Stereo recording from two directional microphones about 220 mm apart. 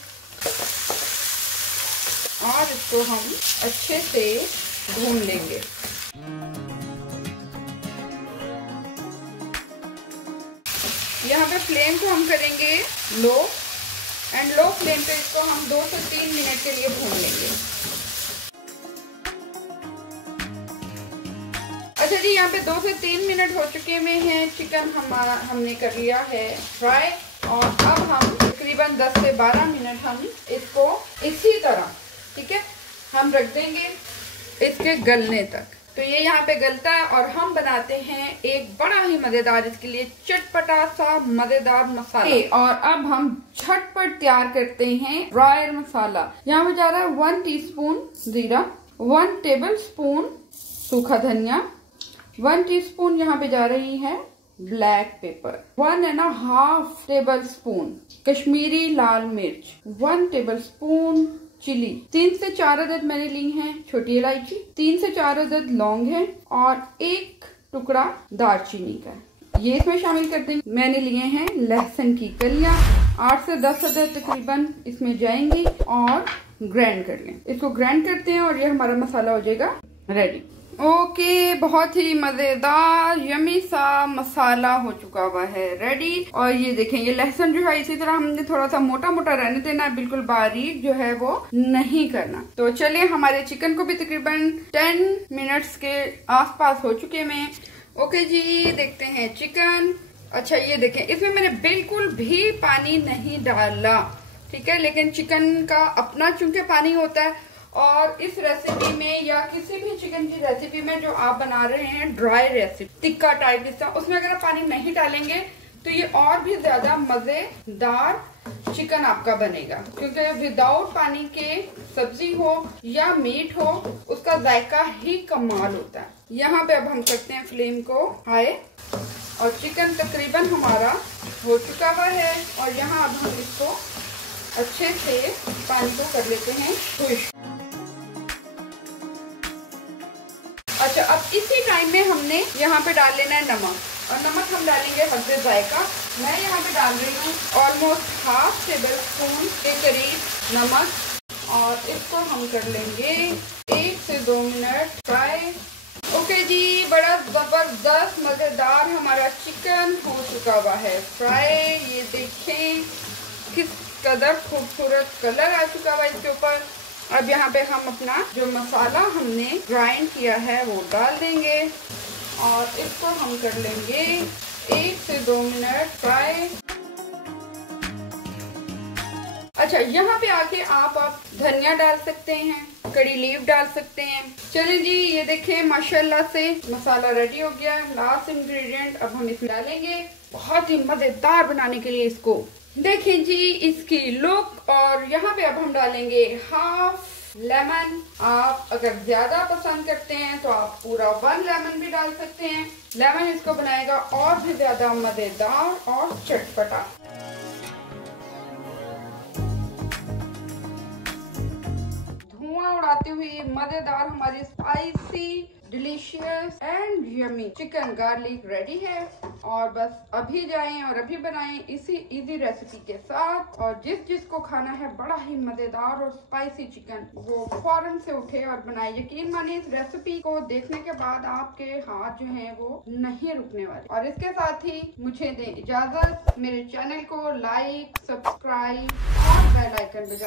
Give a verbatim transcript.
और इसको हम अच्छे से भून लेंगे। यहाँ पे फ्लेम को हम करेंगे लो एंड लो फ्लेम पे इसको हम दो से तीन मिनट के लिए भून लेंगे। अच्छा जी, यहाँ पे दो से तीन मिनट हो चुके में हैं। चिकन हमारा हमने कर लिया है फ्राई और अब हम तकरीबन दस से बारह मिनट हम इसको इसी तरह, ठीक है, हम रख देंगे इसके गलने तक। तो ये यहाँ पे गलता है और हम बनाते हैं एक बड़ा ही मजेदार, इसके लिए चटपटा सा मजेदार मसाला। और अब हम झटपट तैयार करते हैं ड्रायर मसाला। यहाँ पे जा रहा है वन टीस्पून जीरा, वन टेबल स्पून सूखा धनिया, वन टीस्पून यहाँ पे जा रही है black pepper, one and half table spoon Kashmiri लाल मिर्च, वन टेबल स्पून चिली, तीन से चार अदद मैंने ली हैं छोटी इलायची, तीन से चार अदद लौंग है और एक टुकड़ा दालचीनी का, ये इसमें शामिल कर देंगे। मैंने लिए हैं लहसुन की कलियां, आठ से दस अदद तकरीबन इसमें जाएंगी और ग्राइंड कर लें। इसको ग्राइंड करते हैं और ये हमारा मसाला हो जाएगा रेडी। ओके, बहुत ही मजेदार यमी सा मसाला हो चुका हुआ है रेडी। और ये देखें, ये लहसुन जो है इसी तरह हमने थोड़ा सा मोटा मोटा रहने देना, बिल्कुल बारीक जो है वो नहीं करना। तो चलिए, हमारे चिकन को भी तकरीबन टेन मिनट्स के आसपास हो चुके हैं। ओके जी, देखते हैं चिकन। अच्छा, ये देखें, इसमें मैंने बिल्कुल भी पानी नहीं डाला, ठीक है, लेकिन चिकन का अपना चूंकि पानी होता है और इस रेसिपी में या किसी भी चिकन की रेसिपी में जो आप बना रहे हैं ड्राई रेसिपी, टिक्का टाइप इसका, उसमें अगर आप पानी नहीं डालेंगे तो ये और भी ज्यादा मजेदार चिकन आपका बनेगा, क्योंकि विदाउट पानी के सब्जी हो या मीट हो उसका जायका ही कमाल होता है। यहाँ पे अब हम करते हैं फ्लेम को हाई और चिकन तकरीबन हमारा हो चुका हुआ है और यहाँ अब हम इसको अच्छे से पानी को कर लेते हैं खुश। अच्छा, अब इसी टाइम में हमने यहाँ पे डाल लेना है नमक, और नमक हम डालेंगे हद जायका। मैं यहाँ पे डाल रही हूँ ऑलमोस्ट हाफ टेबल स्पून के करीब नमक और इसको हम कर लेंगे एक से दो मिनट फ्राई। ओके जी, बड़ा जबरदस्त मजेदार हमारा चिकन हो चुका हुआ है फ्राई। ये देखें किस कदर खूबसूरत कलर आ चुका हुआ इसके ऊपर। अब यहाँ पे हम अपना जो मसाला हमने ग्राइंड किया है वो डाल देंगे और इसको हम कर लेंगे एक से दो मिनट फ्राई। अच्छा, यहाँ पे आके आप आप धनिया डाल सकते हैं, कड़ी लीफ डाल सकते हैं। चलिए जी, ये देखें माशाल्लाह से मसाला रेडी हो गया। लास्ट इंग्रेडिएंट अब हम इसमें डालेंगे, बहुत ही मजेदार बनाने के लिए इसको। देखें जी इसकी लुक। और यहाँ पे अब हम डालेंगे हाफ लेमन। आप अगर ज्यादा पसंद करते हैं तो आप पूरा वन लेमन भी डाल सकते हैं। लेमन इसको बनाएगा और भी ज्यादा मजेदार और चटपटा। धुआं उड़ाते हुए मजेदार हमारी spicy delicious and yummy chicken garlic ready है। और बस अभी जाएं और अभी बनाएं इसी इजी रेसिपी के साथ। और जिस जिसको खाना है बड़ा ही मजेदार और स्पाइसी चिकन, वो फौरन से उठे और बनाए। यकीन मानिए इस रेसिपी को देखने के बाद आपके हाथ जो हैं वो नहीं रुकने वाले। और इसके साथ ही मुझे दें इजाजत। मेरे चैनल को लाइक, सब्सक्राइब और बेल आइकन बजा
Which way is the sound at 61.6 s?
20° right (ahead or behind).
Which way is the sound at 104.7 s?
50° left (ahead or behind).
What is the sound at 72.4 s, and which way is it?
Speech, centre (ahead or behind).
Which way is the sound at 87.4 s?
5° left (ahead or behind).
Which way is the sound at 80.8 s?
5° right (ahead or behind).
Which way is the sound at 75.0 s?
20° right (ahead or behind).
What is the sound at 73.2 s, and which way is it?
A woman's voice, 20° right (ahead or behind).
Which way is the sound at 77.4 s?
20° right (ahead or behind).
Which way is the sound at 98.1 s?
50° left (ahead or behind).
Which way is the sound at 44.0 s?
20° right (ahead or behind).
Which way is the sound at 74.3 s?
Centre (ahead or behind).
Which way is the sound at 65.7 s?
20° right (ahead or behind).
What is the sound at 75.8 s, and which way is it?
Speech, centre (ahead or behind).